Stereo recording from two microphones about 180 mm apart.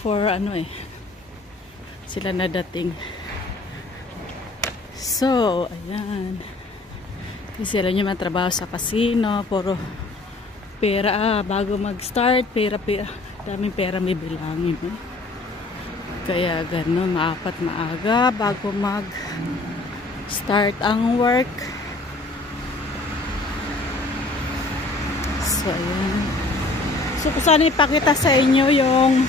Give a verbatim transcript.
For ano eh, sila nadating. So, ayan. Kasi alam nyo, matrabaho sa casino, puro pera, ah, bago mag-start, pera, pera, daming pera may bilangin. Eh. Kaya gano'n, maapat maaga, bago mag-start ang work. So, ayan. So, kung saan ipakita sa inyo yung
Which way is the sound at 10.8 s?
35° left (ahead or behind).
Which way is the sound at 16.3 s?
30° left (ahead or behind).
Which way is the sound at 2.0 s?
25° left (ahead or behind).